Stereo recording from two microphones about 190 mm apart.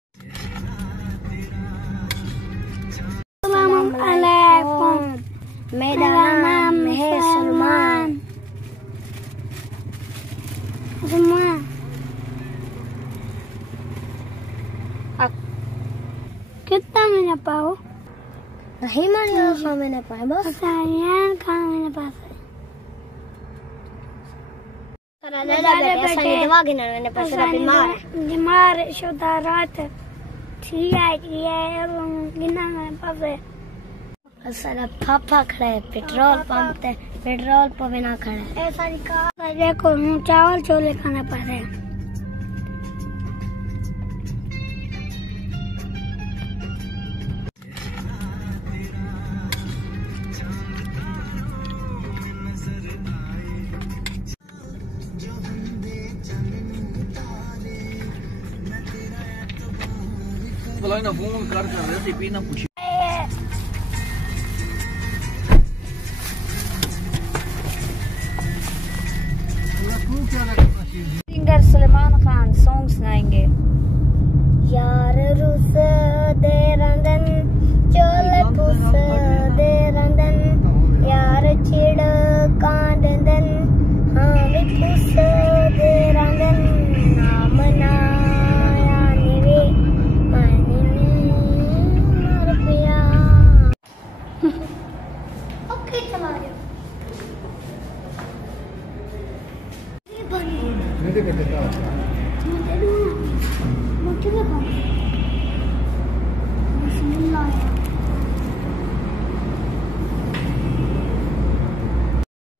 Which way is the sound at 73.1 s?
Centre (ahead or behind).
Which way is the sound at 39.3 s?
30° left (ahead or behind).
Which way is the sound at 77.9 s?
10° left (ahead or behind).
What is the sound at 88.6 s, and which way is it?
Music, 10° left (ahead or behind).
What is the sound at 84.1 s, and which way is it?
Vehicle, 10° left (ahead or behind).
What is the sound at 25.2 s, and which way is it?
A child's voice, 25° left (ahead or behind).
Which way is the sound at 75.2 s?
10° left (ahead or behind).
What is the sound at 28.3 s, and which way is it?
A child's voice, 10° left (ahead or behind).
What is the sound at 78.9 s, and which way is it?
Music, 10° left (ahead or behind).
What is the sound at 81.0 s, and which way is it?
Child singing, 10° left (ahead or behind).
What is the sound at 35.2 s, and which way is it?
A woman's voice, 55° right (ahead or behind).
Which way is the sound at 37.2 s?
40° right (ahead or behind).